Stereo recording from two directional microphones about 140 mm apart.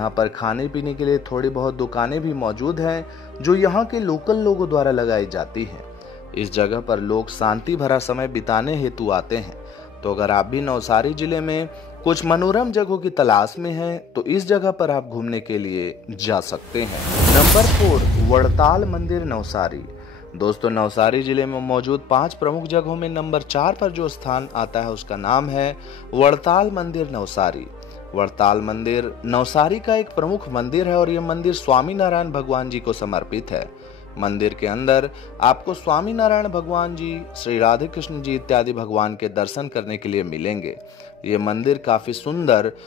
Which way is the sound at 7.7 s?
20° left (ahead or behind).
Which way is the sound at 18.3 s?
30° left (ahead or behind).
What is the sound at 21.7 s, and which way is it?
A man's voice, 35° left (ahead or behind).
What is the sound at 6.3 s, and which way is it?
Speech, 45° left (ahead or behind).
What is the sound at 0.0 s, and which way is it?
Speech, 30° left (ahead or behind).